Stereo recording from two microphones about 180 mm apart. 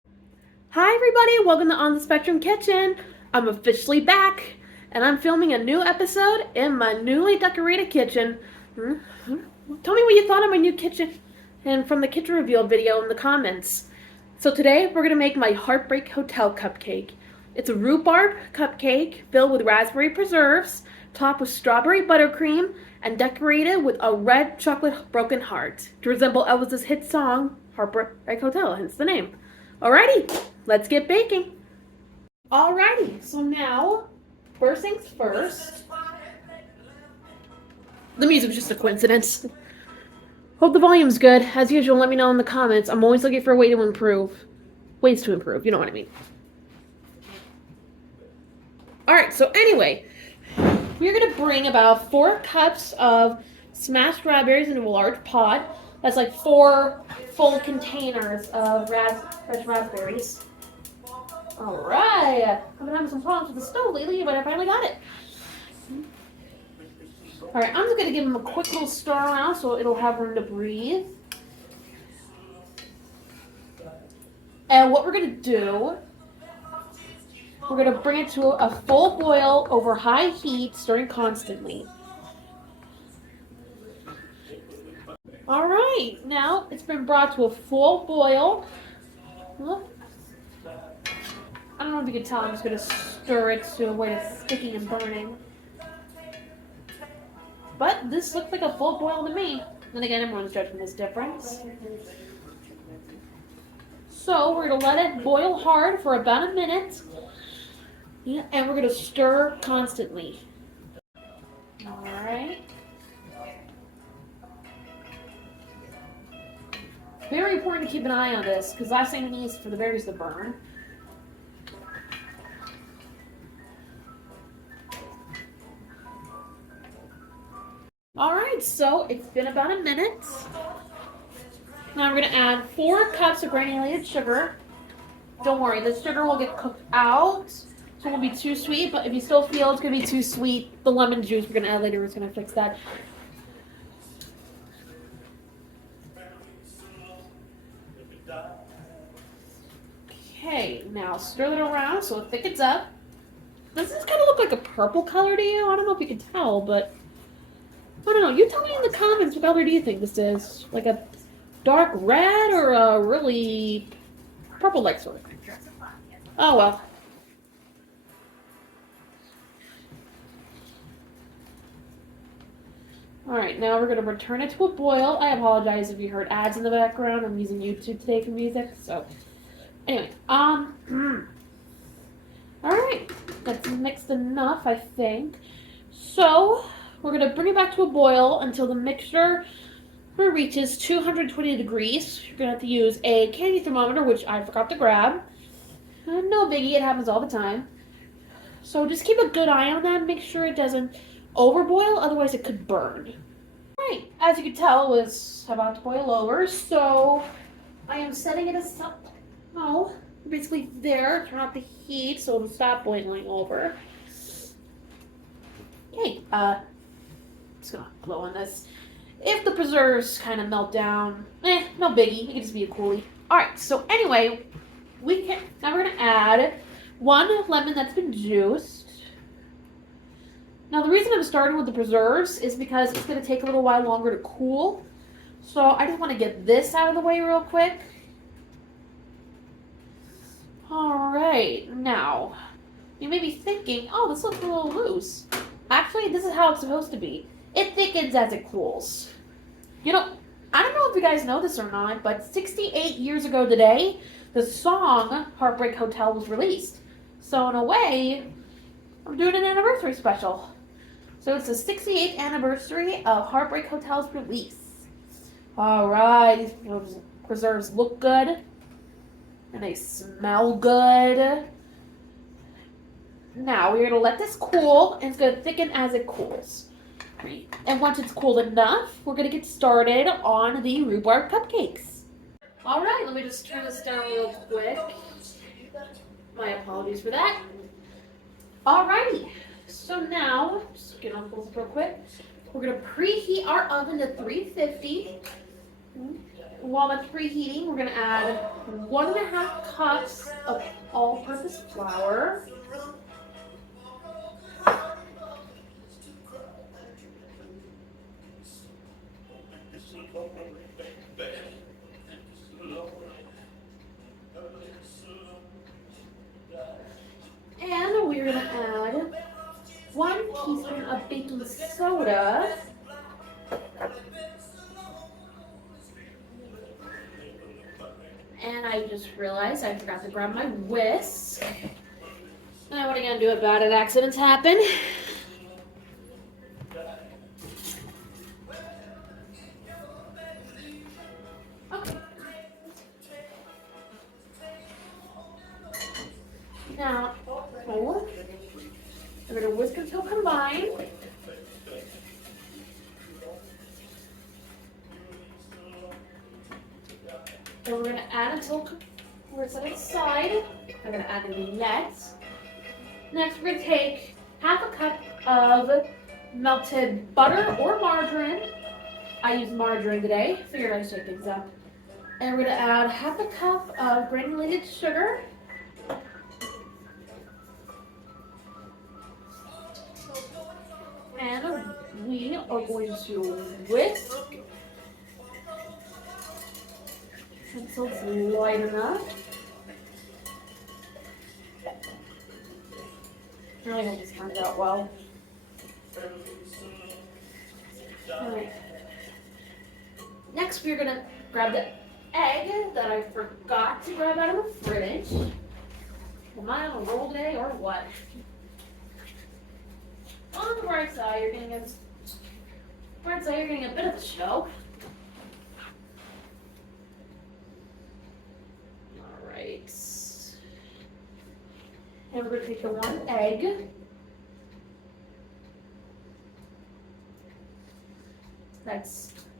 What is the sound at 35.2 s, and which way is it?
A woman's voice, 45° right (ahead or behind).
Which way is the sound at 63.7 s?
25° right (ahead or behind).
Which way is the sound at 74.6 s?
25° right (ahead or behind).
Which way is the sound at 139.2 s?
20° right (ahead or behind).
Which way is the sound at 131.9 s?
30° right (ahead or behind).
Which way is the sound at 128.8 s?
45° right (ahead or behind).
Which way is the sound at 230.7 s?
25° right (ahead or behind).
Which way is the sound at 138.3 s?
35° right (ahead or behind).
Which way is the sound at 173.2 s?
25° right (ahead or behind).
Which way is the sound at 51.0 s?
30° right (ahead or behind).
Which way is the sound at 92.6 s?
15° right (ahead or behind).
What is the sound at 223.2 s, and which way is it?
A woman's voice, centre (ahead or behind).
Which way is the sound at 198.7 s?
25° right (ahead or behind).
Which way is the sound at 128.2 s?
30° right (ahead or behind).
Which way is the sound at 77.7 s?
20° right (ahead or behind).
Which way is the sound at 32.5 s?
50° right (ahead or behind).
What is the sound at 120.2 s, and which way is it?
A woman's voice, 25° right (ahead or behind).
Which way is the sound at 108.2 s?
35° right (ahead or behind).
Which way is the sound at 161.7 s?
35° right (ahead or behind).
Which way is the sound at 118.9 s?
20° right (ahead or behind).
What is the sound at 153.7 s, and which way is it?
Speech, 30° right (ahead or behind).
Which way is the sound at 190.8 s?
35° right (ahead or behind).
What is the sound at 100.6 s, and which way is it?
A woman's voice, 15° right (ahead or behind).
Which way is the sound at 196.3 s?
20° right (ahead or behind).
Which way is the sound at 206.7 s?
40° right (ahead or behind).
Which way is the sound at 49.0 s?
55° right (ahead or behind).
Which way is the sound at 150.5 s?
20° right (ahead or behind).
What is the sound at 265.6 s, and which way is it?
Speech, 15° right (ahead or behind).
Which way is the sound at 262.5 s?
15° right (ahead or behind).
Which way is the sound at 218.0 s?
25° right (ahead or behind).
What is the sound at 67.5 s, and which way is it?
A woman's voice, 20° right (ahead or behind).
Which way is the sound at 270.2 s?
20° right (ahead or behind).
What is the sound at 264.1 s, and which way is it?
Speech, 15° right (ahead or behind).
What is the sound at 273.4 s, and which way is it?
A woman's voice, 15° right (ahead or behind).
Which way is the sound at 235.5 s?
20° right (ahead or behind).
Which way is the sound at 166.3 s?
50° right (ahead or behind).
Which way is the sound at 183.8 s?
25° right (ahead or behind).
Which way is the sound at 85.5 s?
40° right (ahead or behind).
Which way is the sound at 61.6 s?
25° right (ahead or behind).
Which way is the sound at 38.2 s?
60° right (ahead or behind).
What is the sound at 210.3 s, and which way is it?
A woman's voice, 55° right (ahead or behind).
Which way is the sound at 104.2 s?
25° right (ahead or behind).